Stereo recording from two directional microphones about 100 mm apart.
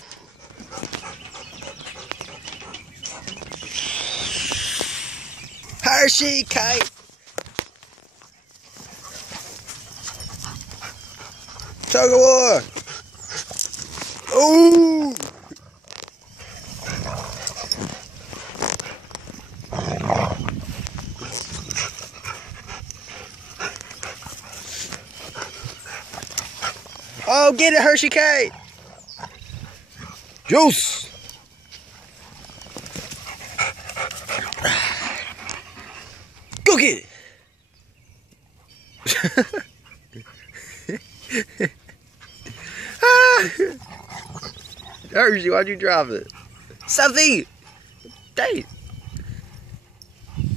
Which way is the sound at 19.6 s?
5° right (ahead or behind).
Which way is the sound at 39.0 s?
5° left (ahead or behind).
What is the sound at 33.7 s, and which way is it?
Dog, 60° left (ahead or behind).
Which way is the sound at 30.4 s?
5° left (ahead or behind).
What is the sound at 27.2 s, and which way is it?
Speech, 5° right (ahead or behind).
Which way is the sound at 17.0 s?
10° right (ahead or behind).